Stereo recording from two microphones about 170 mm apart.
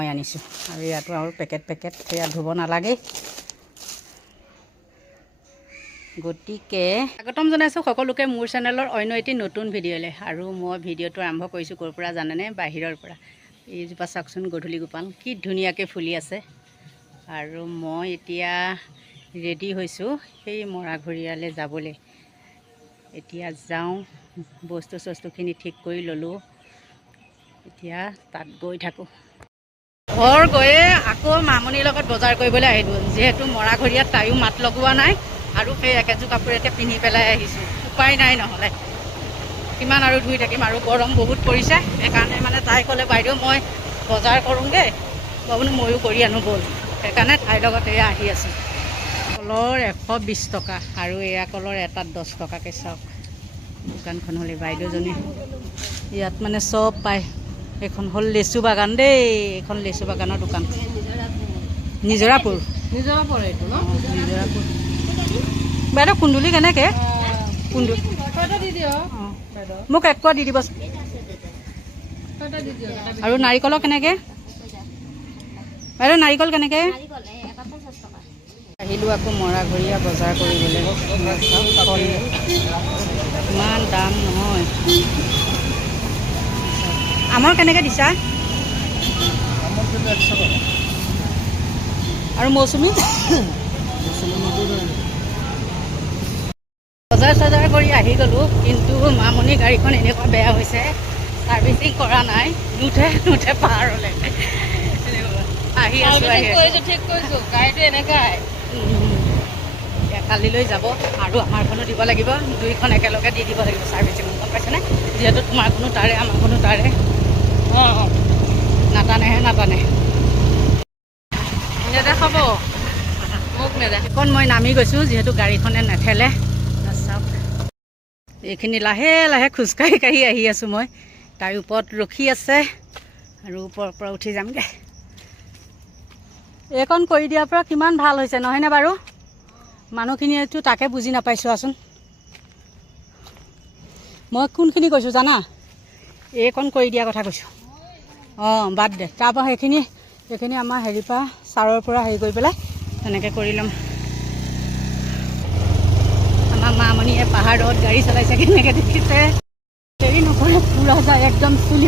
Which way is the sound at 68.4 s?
50° right (ahead or behind).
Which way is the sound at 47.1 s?
Centre (ahead or behind).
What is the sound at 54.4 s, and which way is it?
Speech, 5° left (ahead or behind).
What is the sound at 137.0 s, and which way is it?
Speech, centre (ahead or behind).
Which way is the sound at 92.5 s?
25° left (ahead or behind).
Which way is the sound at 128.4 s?
5° left (ahead or behind).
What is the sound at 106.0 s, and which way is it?
Speech, 45° left (ahead or behind).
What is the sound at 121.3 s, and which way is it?
Vehicle, centre (ahead or behind).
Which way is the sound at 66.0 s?
5° left (ahead or behind).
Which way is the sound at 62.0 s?
10° left (ahead or behind).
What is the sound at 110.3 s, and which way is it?
Speech, 10° right (ahead or behind).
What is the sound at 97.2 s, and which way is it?
Speech, 10° right (ahead or behind).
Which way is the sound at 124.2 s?
5° left (ahead or behind).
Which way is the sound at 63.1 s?
55° right (ahead or behind).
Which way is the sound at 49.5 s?
5° left (ahead or behind).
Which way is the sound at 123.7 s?
25° left (ahead or behind).